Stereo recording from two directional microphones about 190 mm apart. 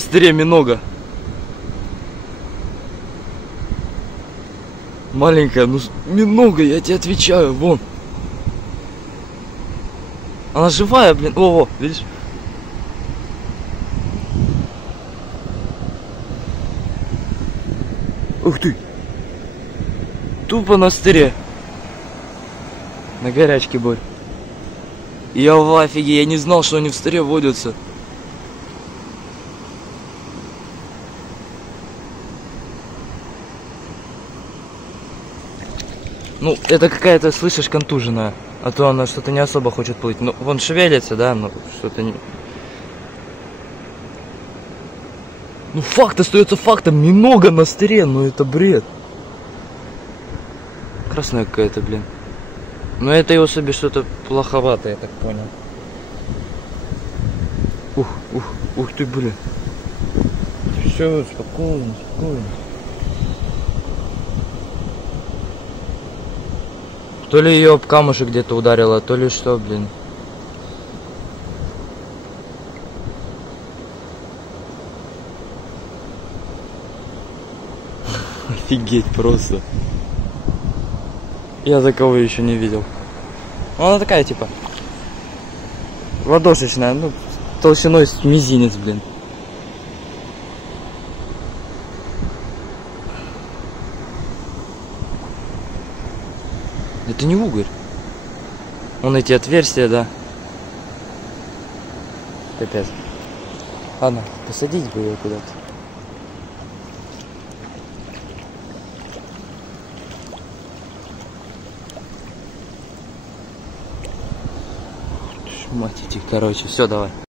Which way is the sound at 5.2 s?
Centre (ahead or behind).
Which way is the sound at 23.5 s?
10° left (ahead or behind).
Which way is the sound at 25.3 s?
5° left (ahead or behind).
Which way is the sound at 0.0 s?
Centre (ahead or behind).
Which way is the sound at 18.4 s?
15° left (ahead or behind).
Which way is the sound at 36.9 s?
10° left (ahead or behind).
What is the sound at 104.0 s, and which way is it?
Speech, 25° left (ahead or behind).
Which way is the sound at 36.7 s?
20° left (ahead or behind).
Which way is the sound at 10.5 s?
Centre (ahead or behind).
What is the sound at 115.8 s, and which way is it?
Speech, 30° left (ahead or behind).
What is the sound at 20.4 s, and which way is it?
A man's voice, 10° left (ahead or behind).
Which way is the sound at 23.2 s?
Centre (ahead or behind).